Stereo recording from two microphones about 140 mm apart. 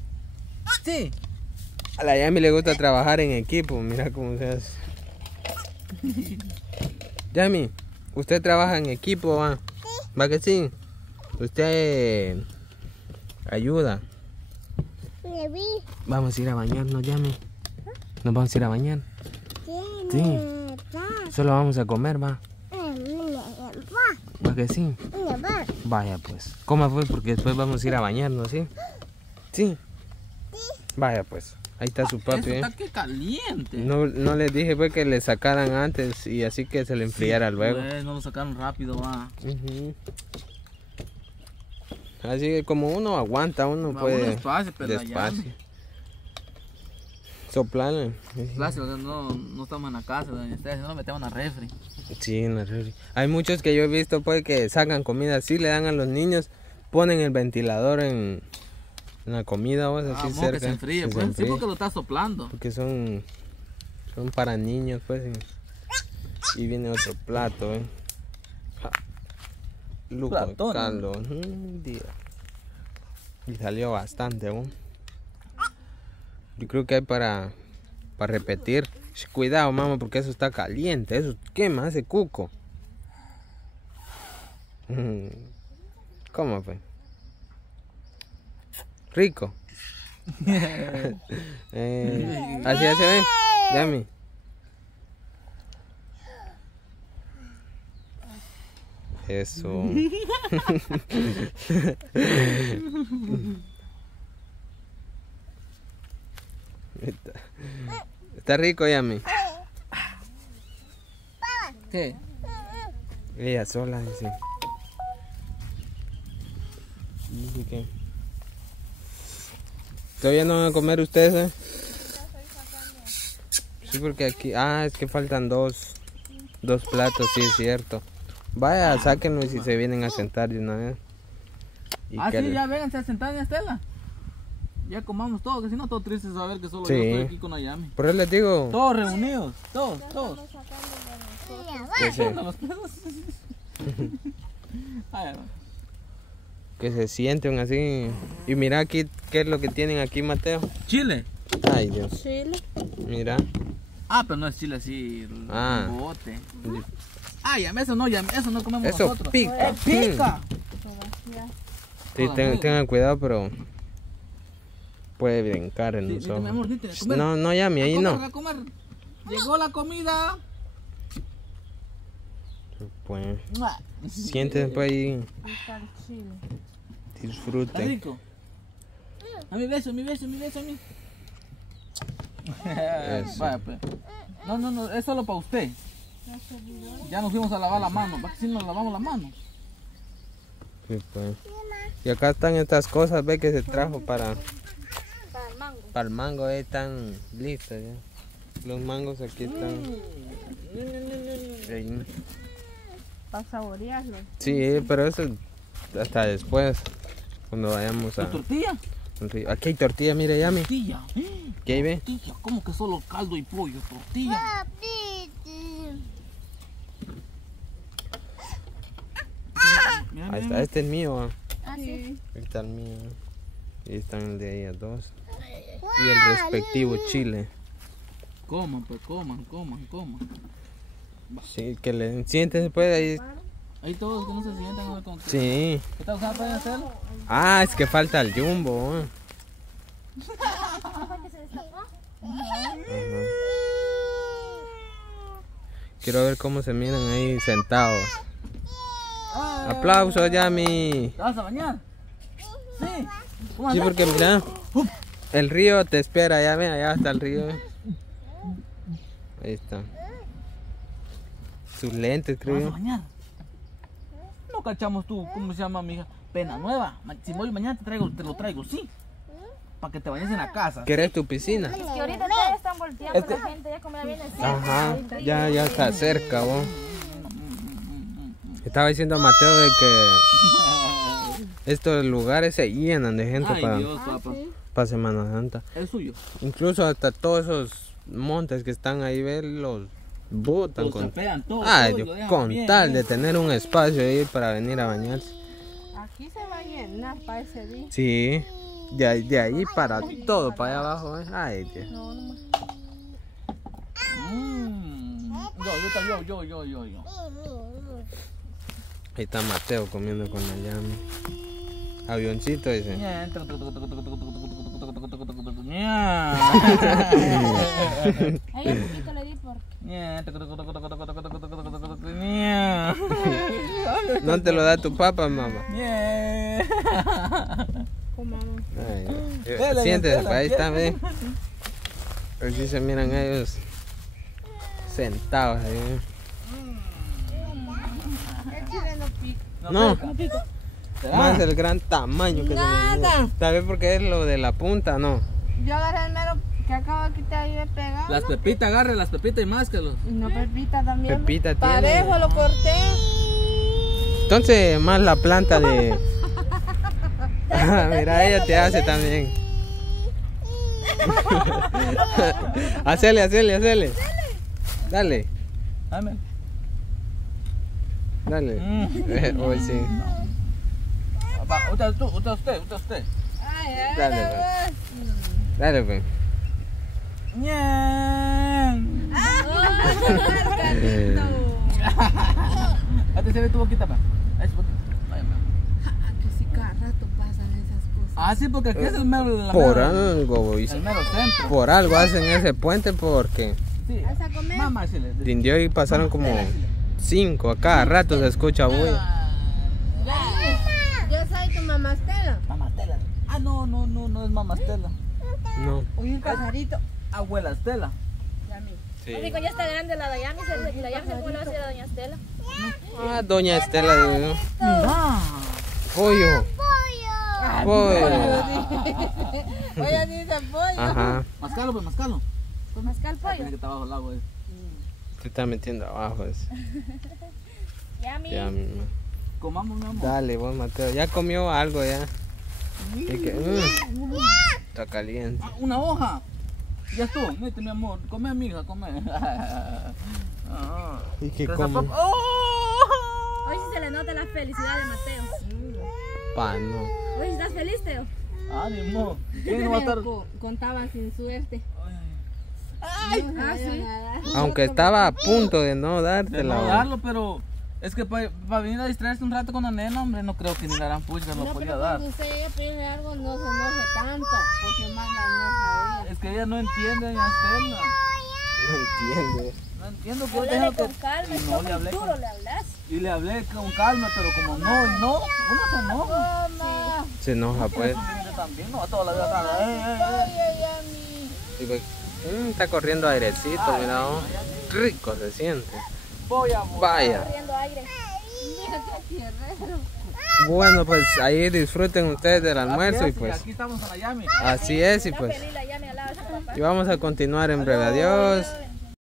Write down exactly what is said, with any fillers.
Sí. A la Yami le gusta trabajar en equipo, mira cómo se hace. Yami, ¿usted trabaja en equipo, va? Sí. ¿Va que sí? Usted ayuda. Vamos a ir a bañarnos, Yami. ¿Nos vamos a ir a bañar? Sí. Solo vamos a comer, va. ¿Va que sí? Vaya pues. Coma pues porque después vamos a ir a bañarnos, ¿sí? Sí. Vaya pues. Ahí está su papi. Eso está que caliente. No, no les dije pues que le sacaran antes y así que se le enfriara sí, luego. Pues, no lo sacaron rápido, va. Uh-huh. Así que como uno aguanta, uno va, puede uno despacio, pero despacio. Soplarle. Despacio, no, no estamos en la casa, no lo metemos en la refri. Sí, en la refri. Hay muchos que yo he visto pues que sacan comida así, le dan a los niños, ponen el ventilador en, en la comida o así ah, cerca. Que se enfríe, pues. Se enfríe. Sí, porque lo está soplando. Porque son, son para niños, pues. Y, y viene otro plato, eh. Lujo de caldo. Un día. Y salió bastante, ¿no? Yo creo que hay para, para repetir. Cuidado, mamá, porque eso está caliente. Eso quema, hace cuco. ¿Cómo fue? Rico. eh, así hace, ¿ven? Yami. Eso. Está, está rico, Yami. ¿Qué? Ella sola dice. Dice que todavía no van a comer ustedes, ¿eh? Sí, porque aquí, ah, es que faltan dos, dos platos, sí es cierto. Vaya, sáquenlo y si se vienen a sentar de una vez. Y ah, sí, le... ya vénganse a sentar en Estela. Ya comamos todos, que si no, todo triste saber que solo sí. Yo estoy aquí con Ayami. Por eso les digo. Todos reunidos, todos, todos. Que se... que se sienten así. Y mira aquí, ¿qué es lo que tienen aquí, Mateo? Chile. Ay, Dios. Chile. Mira. Ah, pero no es chile así, el ah. bote. Ay, eso no, eso no comemos eso nosotros. Pica. ¡Eh, pica! Sí, ten, tengan cuidado, pero puede brincar en sí, los ojos. Amor, dite, no, no, Yami, ahí comer, no. A comer. Llegó la comida. Pues, siéntense pues ahí. Disfruten. ¿Está rico? A mi beso, mi beso, mi beso, a mí. Vaya, pues. No, no, no, es solo para usted. Ya nos fuimos a lavar la mano, ¿para qué si nos lavamos la mano? Sí, pues. Y acá están estas cosas, ve que se trajo para para el mango. Para el mango, eh, están listos ya. Los mangos aquí están. Mm. Para saborearlos. Sí, pero eso hasta después, cuando vayamos a. ¿Tortilla? Aquí hay tortilla, mire, Yami. Tortilla. ¿Qué hay, ve? Tortilla, ¿cómo que solo caldo y pollo? Tortilla. Ahí está, este es mío. Ah, sí. Ahí está el mío. Y están el de ellas dos. Y el respectivo chile. Coman, pues coman, coman, coman. Sí, que le siéntense pues ahí. Ahí todos que no se sientan. No con... Sí. ¿Qué tal usando para hacerlo? Ah, es que falta el jumbo. ¿Eh? Quiero ver cómo se miran ahí sentados. Aplausos, Yami. ¿Te vas a bañar? Sí. Sí, porque mira, el río te espera, ya ven, allá está el río. Ahí está. Sus lentes, creo. ¿Te vas a bañar? No cachamos tú, ¿cómo se llama, mija? Pena nueva. Si voy mañana te traigo, te lo traigo, sí. Para que te bañes en la casa. ¿Querés tu piscina? Es que ahorita todos están volteando este... la gente, ya como ya viene cerca. Ajá, ya, ya está cerca, vos. Estaba diciendo a Mateo de que estos lugares se llenan de gente. Ay, para, Dios, papá. Para Semana Santa. Es suyo. Incluso hasta todos esos montes que están ahí, ver los botan los con... todo, Ay, todo, Dios, con bien, tal bien. de tener un espacio ahí para venir a bañarse. Aquí se va a llenar para ese día. Sí. De ahí, de ahí para todo, para allá abajo, ¿eh? Ay, Dios. No, no más. Mm. Yo, yo, yo, yo, yo, yo. Ahí está Mateo comiendo con la llama. Avioncito ese. Ahí un poquito le di porque. No te lo da tu papá, mamá. Ay, siéntese, ahí está, ven. Así se miran ellos sentados ahí. No, más el gran tamaño que Nada. se Tal vez porque es lo de la punta, ¿no? Yo agarré el mero que acabo de quitar y me pegado. Las pepitas, agarre las pepitas y máscalos. Y no pepita también. Pepita tiene. Parejo lo corté. Entonces más la planta de... Ah, mira, ella te hace también. Hacele, hacele, hacele. Dale. Dame. Dale. Mm. Hoy sí. Papá, usted, tú, usted, usted, usted, usted. Dale, pues. Dale, pues. Antes se ve tu boquita, pa. Ahí su boquita. Ah, sí, porque aquí es el mero la Por mero, algo, el mero centro. Por algo hacen ese puente porque... Sí. Mamá, Dindio y pasaron como cinco, a cada rato se escucha bulla. Yo soy tu mamá Estela. Mamá Estela. Ah, no, no, no, no es mamá Estela. No. Uy, un pajarito. Abuela Estela. Sí. Rico, ya está grande la Dayami, se la llama, se pone así a doña Estela. Ah, doña Estela. Mira. Pollo. Ah, pollo. Oye, dice pollo. Ajá. Mascalo, pues, mascalo. Pues mascal pollo. Tiene que estar abajo el agua. Eh. Se está metiendo abajo ese. Yami. Yami. Comamos, mi amor. Dale, vos, Mateo. Ya comió algo ya. Mm. Que, mm, está caliente. Ah, una hoja. Ya estuvo. Mete, mi amor. Come, amiga, come. Ah. ¿Y qué come? ¡Oh! Hoy sí se le nota la felicidad de Mateo. Pan, no. Hoy estás feliz, Teo. Ánimo. ¿Quién no va a estar? Contaba sin suerte. Ay, no, ah, sí. Aunque estaba a punto de no dártela. De no darlo, pero es que para pa venir a distraerse un rato con la nena, hombre, no creo que ni la gran pucha no, lo podía dar. No, pero cuando usted pide algo no se enoje tanto, porque más la enoja ella. Es que ella no entiende, doña Estela. No entiende. No entiendo que Háblale con que... calma, y no, le hablé duro, con... le hablas. Y le hablé con calma, pero como no y no, uno se enoja. Sí. Se enoja, pues. También, no, toda la vida está. Eh, eh, eh. Mm, está corriendo airecito, ay, mira, oh. Rico se siente. Voy a Vaya. Aire. Bueno, pues ahí disfruten ustedes del almuerzo es, y pues. Aquí estamos a la Yami. Así es y pues. Y vamos a continuar en breve. Adiós.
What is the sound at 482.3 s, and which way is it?
Speech, 10° left (ahead or behind).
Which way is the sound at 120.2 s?
40° left (ahead or behind).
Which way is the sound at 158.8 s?
10° left (ahead or behind).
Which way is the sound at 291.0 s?
70° right (ahead or behind).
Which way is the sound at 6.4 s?
90° left.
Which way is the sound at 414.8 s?
20° right (ahead or behind).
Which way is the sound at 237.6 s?
5° left (ahead or behind).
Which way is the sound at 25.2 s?
25° left (ahead or behind).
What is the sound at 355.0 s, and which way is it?
Speech, 15° left (ahead or behind).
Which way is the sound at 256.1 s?
25° left (ahead or behind).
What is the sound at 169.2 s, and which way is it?
A man's voice, 25° right (ahead or behind).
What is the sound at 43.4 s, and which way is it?
Speech, 15° left (ahead or behind).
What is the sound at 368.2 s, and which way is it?
Speech, 5° left (ahead or behind).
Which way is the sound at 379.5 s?
90° left.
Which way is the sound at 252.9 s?
Centre (ahead or behind).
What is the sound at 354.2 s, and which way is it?
Speech, centre (ahead or behind).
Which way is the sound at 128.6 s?
25° left (ahead or behind).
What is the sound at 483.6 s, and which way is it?
Speech, centre (ahead or behind).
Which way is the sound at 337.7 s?
10° right (ahead or behind).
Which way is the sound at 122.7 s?
90° right.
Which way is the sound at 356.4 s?
25° left (ahead or behind).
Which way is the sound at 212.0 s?
30° right (ahead or behind).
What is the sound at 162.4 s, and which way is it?
Speech, 10° left (ahead or behind).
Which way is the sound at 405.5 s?
5° right (ahead or behind).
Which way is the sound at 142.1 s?
20° right (ahead or behind).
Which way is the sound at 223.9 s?
15° left (ahead or behind).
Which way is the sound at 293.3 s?
5° left (ahead or behind).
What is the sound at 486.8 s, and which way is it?
Speech, 5° left (ahead or behind).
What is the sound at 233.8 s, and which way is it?
Speech, 50° right (ahead or behind).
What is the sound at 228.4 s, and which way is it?
Speech, 90° right.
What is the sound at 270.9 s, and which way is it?
Speech, 10° left (ahead or behind).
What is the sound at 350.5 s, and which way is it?
Speech, 25° left (ahead or behind).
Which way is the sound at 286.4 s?
30° left (ahead or behind).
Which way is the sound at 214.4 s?
5° left (ahead or behind).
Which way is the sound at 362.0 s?
10° left (ahead or behind).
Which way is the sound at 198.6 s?
5° right (ahead or behind).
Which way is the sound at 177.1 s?
Centre (ahead or behind).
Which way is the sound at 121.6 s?
90° right.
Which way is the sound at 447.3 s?
85° left.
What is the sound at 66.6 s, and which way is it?
Speech, 20° left (ahead or behind).